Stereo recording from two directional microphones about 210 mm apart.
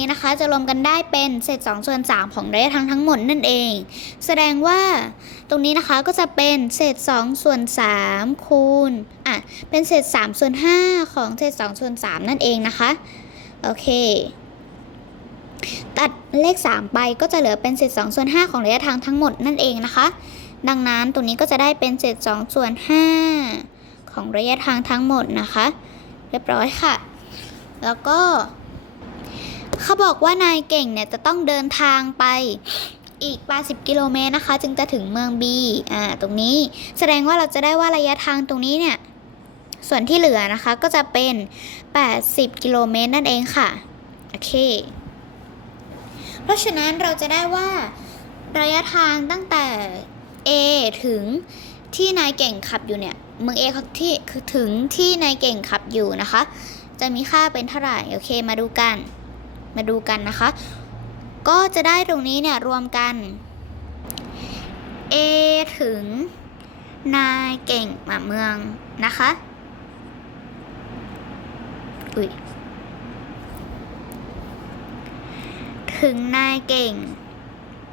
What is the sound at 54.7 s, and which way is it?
A child's voice, 90° left.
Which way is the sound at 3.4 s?
30° left (ahead or behind).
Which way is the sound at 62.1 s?
40° left (ahead or behind).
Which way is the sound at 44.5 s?
90° left.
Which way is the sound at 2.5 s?
55° left (ahead or behind).